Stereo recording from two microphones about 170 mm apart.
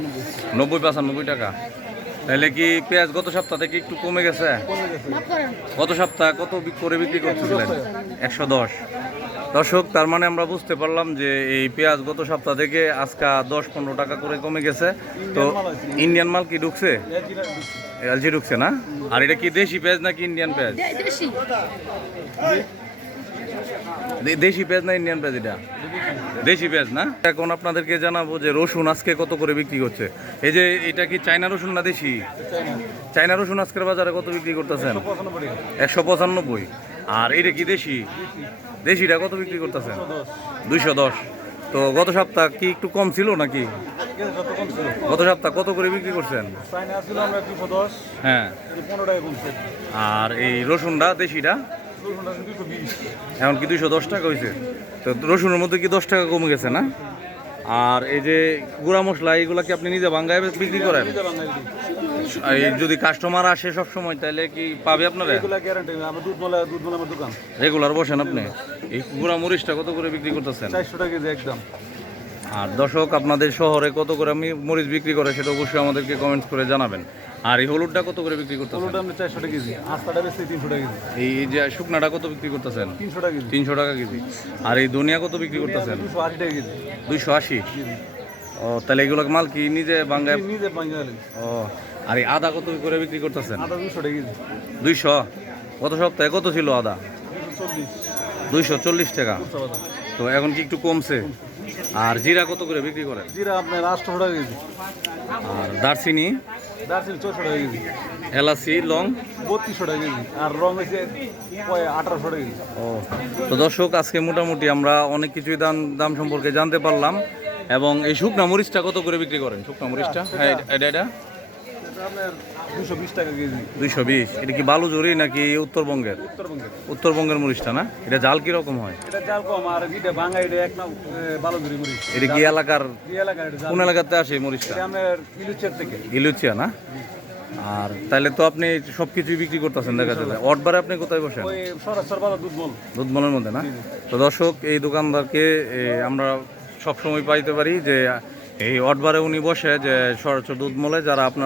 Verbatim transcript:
নব্বই পঁচানব্বই টাকা। তাহলে কি পেঁয়াজ গত সপ্তাহ থেকে একটু কমে গেছে? গত সপ্তাহ কত করে বিক্রি করতেছিলেন? একশো দশ। দর্শক, তার মানে আমরা বুঝতে পারলাম যে এই পেঁয়াজ গত সপ্তাহ থেকে আজকে দশ পনেরো টাকা করে কমে গেছে। তো ইন্ডিয়ান মাল কি ঢুকছে? এলজি ঢুকছে না? আর এটা কি দেশি পেঁয়াজ নাকি ইন্ডিয়ান পেঁয়াজ? দেশি পেঁয়াজ না ইন্ডিয়ান পেঁয়াজ? এটা দেশি পেঁয়াজ না? এখন আপনাদেরকে জানাবো যে রসুন আজকে কত করে বিক্রি করছে। এই যে এটা কি চায়না রসুন না দেশি? চায়না রসুন আজকের বাজারে কত বিক্রি করতেছেন? একশো পঁচানব্বই। আর এটা কি দেশি? দেশিটা কত বিক্রি করতেছেন? দুইশো দশ। তো গত সপ্তাহ কি একটু কম ছিল নাকি? গত সপ্তাহ কত করে বিক্রি করছেন? হ্যাঁ। আর এই রসুনটা দেশিটা এখন কি দুইশো দশ টাকা হয়েছে? তো রসুনের মধ্যে কি দশ টাকা কমে গেছে না? আর এই যে গুঁড়া মশলা এইগুলা কি আপনি নিজে ভাঙ্গায় বিক্রি করেন? এই যদি কাস্টমার আসে সব সময় তাহলে কি পাবে আপনারা? রেগুলার বসেন আপনি? এই গুঁড়া মরিচটা কত করে বিক্রি করতেছেন? চারশো টাকা কেজি একদম। আর দর্শক, আপনাদের শহরে কত করে আমি মরিচ বিক্রি করে সেটা অবশ্যই আমাদেরকে কমেন্টস করে জানাবেন। আর এই হলুদটা কত করে বিক্রি করতেছেন? হলুদটা আমরা চারশো টাকা কেজি, আস্তাটা বেশি তিনশো টাকা কেজি। এই যে শুকনাটা কত বিক্রি করতেছেন? তিনশো টাকা কেজি। তিনশো টাকা কেজি। আর এই ধনিয়া কত বিক্রি করতেছেন? দুশো আশি টাকা কেজি। দুইশো আশি। ও, তাহলে এগুলো মাল কি নিজে বাঙ্গায়? নিজে বাঙ্গায়। ও, আর এই আদা কত করে বিক্রি করতেছেন? আদা দুশো টাকা কেজি। দুইশো। গত সপ্তাহে কত ছিল আদা? দুইশো চল্লিশ টাকা। তো এখন কি একটু কমছে? আর জিরা কত করে বিক্রি করেন? জিরা আপনার আটশো টাকা কেজি। আর দারচিনি? দারচিনি ছশো টাকা কেজি। এলাচি লং বত্রিশশো টাকা কেজি। আর রং হচ্ছে আঠারোশো টাকা কেজি। ও, তো দর্শক, আজকে মোটামুটি আমরা অনেক কিছুই দাম দাম সম্পর্কে জানতে পারলাম। এবং এই শুকনা মরিচটা কত করে বিক্রি করেন? শুকনা মরিচটা হ্যাঁ এটা এটা দুশো বিশ টাকা কেজি। দুইশো বিশ। এটা কি বালুজরি নাকি উত্তরবঙ্গের? উত্তরবঙ্গের। উত্তরবঙ্গের মরিচটা না? এটা জাল কিরকম হয়? এটা জাল কম। আর এটা ভাঙা, এটা এক না বালুজরি মরিচ। এটা কি এলাকার? কোন এলাকাতে আসে এই মরিচটা? এটা আমাদের ইলুচিয়া থেকে। ইলুচিয়া না? আর তাহলে তো আপনি সব কিছুই বিক্রি করতেছেন দেখা যাচ্ছে। অটবারে আপনি কোথায় বসেন? দুধমলের মধ্যে না? তো দর্শক, এই দোকানদারকে আমরা সবসময় পাইতে পারি যে এই অটবারে উনি বসে যে সরাসরি দুধমলে যারা আপনার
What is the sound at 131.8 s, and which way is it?
Speech, centre (ahead or behind).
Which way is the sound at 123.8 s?
15° left (ahead or behind).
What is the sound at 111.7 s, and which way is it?
Speech, 10° left (ahead or behind).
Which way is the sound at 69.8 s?
15° left (ahead or behind).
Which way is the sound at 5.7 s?
5° left (ahead or behind).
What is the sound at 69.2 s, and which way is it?
Speech, centre (ahead or behind).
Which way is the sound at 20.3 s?
20° left (ahead or behind).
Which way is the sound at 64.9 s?
10° left (ahead or behind).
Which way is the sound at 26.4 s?
5° left (ahead or behind).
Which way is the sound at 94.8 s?
10° left (ahead or behind).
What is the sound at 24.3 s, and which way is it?
Speech, 20° left (ahead or behind).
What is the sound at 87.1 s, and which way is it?
Speech, 15° left (ahead or behind).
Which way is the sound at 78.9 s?
10° left (ahead or behind).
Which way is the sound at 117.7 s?
25° left (ahead or behind).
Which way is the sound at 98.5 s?
10° left (ahead or behind).